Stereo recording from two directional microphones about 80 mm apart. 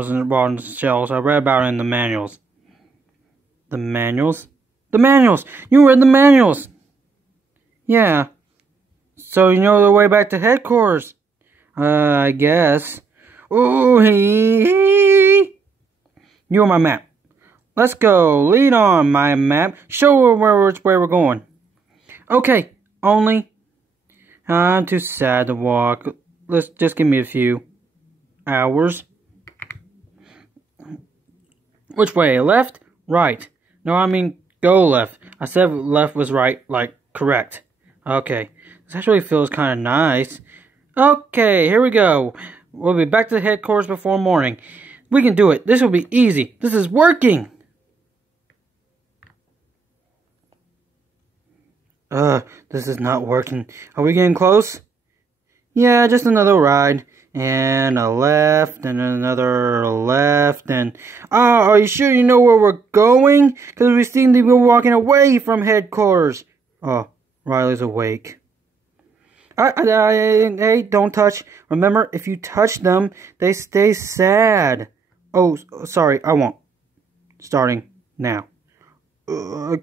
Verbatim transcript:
wasn't brought on the shelves. I read about it in the manuals. The manuals? The manuals! You read the manuals! Yeah. So you know the way back to headquarters? Uh, I guess. Ooh, hee hee! You're my map. Let's go. Lead on, my map. Show where which way we're going. Okay, only I'm too sad to walk. Let's just give me a few hours. Which way? Left? Right. No, I mean go left. I said left was right, like correct. Okay. This actually feels kind of nice. Okay, here we go. We'll be back to the headquarters before morning. We can do it. This will be easy. This is working. Uh, this is not working. Are we getting close? Yeah, just another ride. And a left, and another left, and... Ah, are you sure you know where we're going? Because we seem to be walking away from headquarters. Oh, Riley's awake. I, I, I, hey, don't touch. Remember, if you touch them, they stay sad. Oh, sorry, I won't. Starting now. Uh,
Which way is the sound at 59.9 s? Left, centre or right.
Right.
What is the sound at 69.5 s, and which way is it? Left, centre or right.
Speech, right.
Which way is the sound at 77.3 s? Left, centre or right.
Right.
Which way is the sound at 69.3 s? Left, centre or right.
Centre.